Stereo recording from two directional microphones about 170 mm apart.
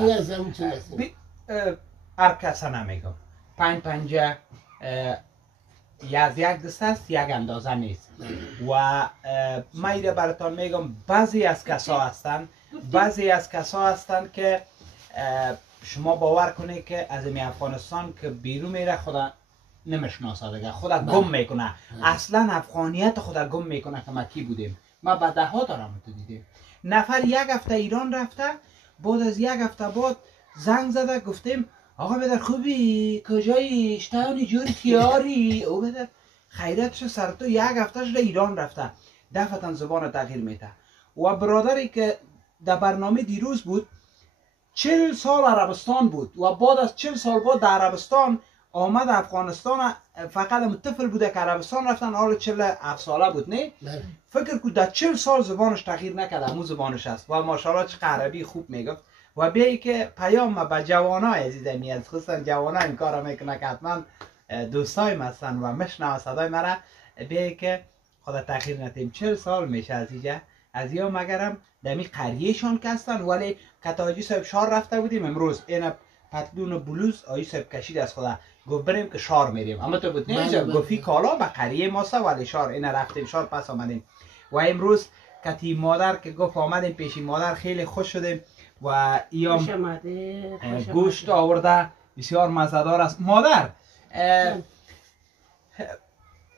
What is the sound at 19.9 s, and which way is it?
Speech, 5° left (ahead or behind).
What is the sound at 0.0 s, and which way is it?
A woman's voice, centre (ahead or behind).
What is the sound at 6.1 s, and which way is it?
Speech, 10° left (ahead or behind).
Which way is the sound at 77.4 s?
15° left (ahead or behind).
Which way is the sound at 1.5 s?
15° left (ahead or behind).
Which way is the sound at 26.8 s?
15° left (ahead or behind).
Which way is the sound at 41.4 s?
15° left (ahead or behind).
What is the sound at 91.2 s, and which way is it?
Speech, 5° left (ahead or behind).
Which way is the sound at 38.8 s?
15° left (ahead or behind).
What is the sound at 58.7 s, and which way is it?
Speech, 15° left (ahead or behind).